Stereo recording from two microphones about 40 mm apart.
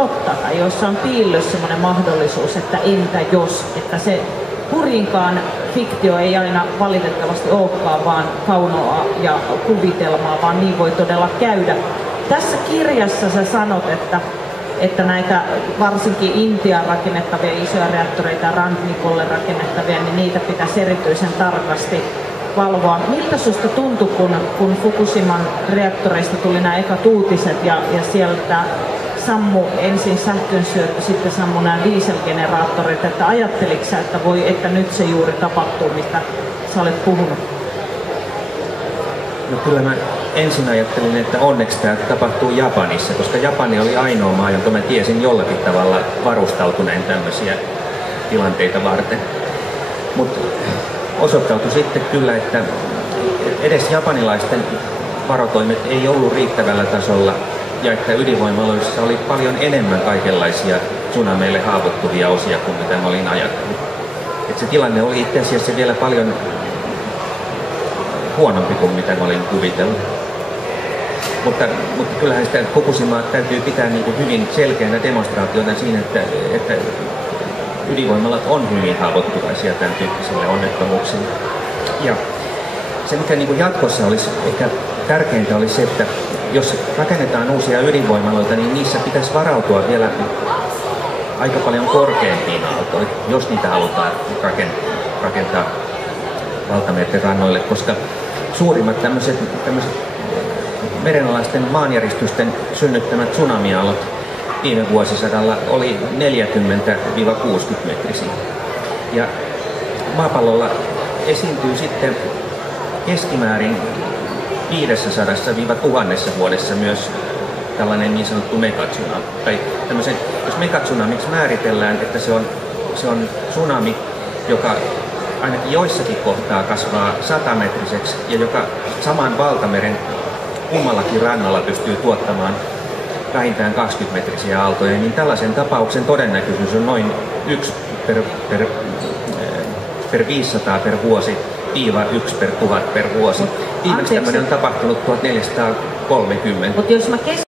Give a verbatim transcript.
totta tai joissa on piillyt semmoinen mahdollisuus, että entä jos, että se hurjinkaan fiktio ei aina valitettavasti olekaan vaan kaunoa ja kuvitelmaa, vaan niin voi todella käydä. Tässä kirjassa sä sanot, että, että näitä varsinkin Intiaan rakennettavia isoja reaktoreita ja Randnikolle rakennettavia, niin niitä pitäisi erityisen tarkasti valvoa. Miltä susta tuntui, kun, kun Fukushiman reaktoreista tuli nämä ekat uutiset ja, ja sieltä sammu ensin sähkönsyöttö, sitten sammu nämä dieselgeneraattorit, että ajatteliko sä, että voi, että nyt se juuri tapahtuu, mitä sä olet puhunut? No kyllä mä ensin ajattelin, että onneksi tämä tapahtuu Japanissa, koska Japani oli ainoa maa, jonka mä tiesin jollakin tavalla varustautuneen tämmöisiä tilanteita varten. Mutta osoittautui sitten kyllä, että edes japanilaisten varotoimet ei ollut riittävällä tasolla ja että ydinvoimaloissa oli paljon enemmän kaikenlaisia tsunameille haavoittuvia osia kuin mitä mä olin ajatellut. Et se tilanne oli itse asiassa vielä paljon huonompi kuin mitä mä olin kuvitellut. Mutta, mutta kyllähän sitä Fukushimaa täytyy pitää niin kuin hyvin selkeänä demonstraationa siinä, että, että ydinvoimalat on hyvin haavoittuvaisia tämän tyyppisille onnettomuuksille. Ja se, mikä niin kuin jatkossa olisi ehkä tärkeintä, olisi se, että jos rakennetaan uusia ydinvoimaloita, niin niissä pitäisi varautua vielä aika paljon korkeampiin aaltoihin, jos niitä halutaan rakentaa valtamerten rannoille, koska suurimmat tämmöiset, tämmöiset merenalaisten maanjäristysten synnyttämät tsunamiaallot viime vuosisadalla oli neljäkymmentä kuusikymmentä metrisiä. Ja maapallolla esiintyy sitten keskimäärin viisisataa tuhatta vuodessa myös tällainen niin sanottu megatsunami. Tai tämmöisen, jos megatsunamiksi määritellään, että se on, se on tsunami, joka ainakin joissakin kohtaa kasvaa satametriseksi ja joka saman valtameren kummallakin rannalla pystyy tuottamaan vähintään kaksikymmentä metrisiä aaltoja, niin tällaisen tapauksen todennäköisyys on noin yksi per, per, per viisisataa per vuosi, viiva yksi per tuhat per vuosi. Viimeksi tämmöinen on tapahtunut tuhatneljäsataakolmekymmentä.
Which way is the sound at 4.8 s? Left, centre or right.
Centre.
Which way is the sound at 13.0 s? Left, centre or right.
Right.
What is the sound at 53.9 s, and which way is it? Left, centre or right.
Speech, centre.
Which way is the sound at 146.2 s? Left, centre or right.
Centre.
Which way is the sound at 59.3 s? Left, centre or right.
Centre.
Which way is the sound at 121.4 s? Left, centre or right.
Centre.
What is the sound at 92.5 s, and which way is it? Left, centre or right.
Speech, centre.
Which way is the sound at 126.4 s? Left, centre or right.
Centre.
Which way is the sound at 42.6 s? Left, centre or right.
Centre.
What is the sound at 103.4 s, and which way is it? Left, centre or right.
Speech, centre.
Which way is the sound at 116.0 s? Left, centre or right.
Centre.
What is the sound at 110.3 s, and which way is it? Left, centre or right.
A man's voice, centre.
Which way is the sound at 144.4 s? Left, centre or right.
Centre.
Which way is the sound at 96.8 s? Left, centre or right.
Centre.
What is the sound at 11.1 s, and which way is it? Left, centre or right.
Speech, centre.